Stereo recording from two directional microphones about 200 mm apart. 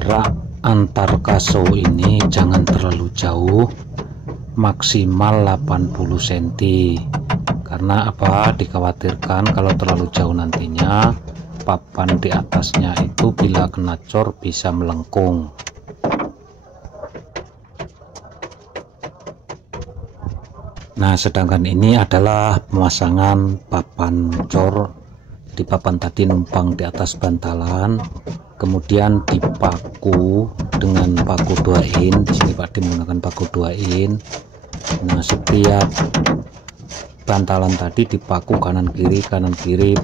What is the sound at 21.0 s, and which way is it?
Speech, 30° right (ahead or behind).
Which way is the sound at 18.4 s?
45° right (ahead or behind).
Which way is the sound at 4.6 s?
25° right (ahead or behind).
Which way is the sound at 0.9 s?
25° right (ahead or behind).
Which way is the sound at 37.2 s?
25° right (ahead or behind).